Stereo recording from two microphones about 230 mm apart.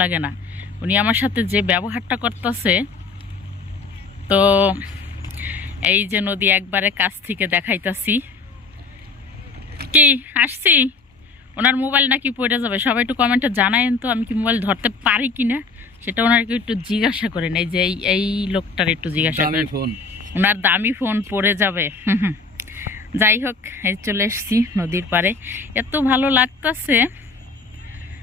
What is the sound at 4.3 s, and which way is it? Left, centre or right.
Speech, centre.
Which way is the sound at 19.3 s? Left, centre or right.
Right.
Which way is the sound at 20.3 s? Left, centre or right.
Centre.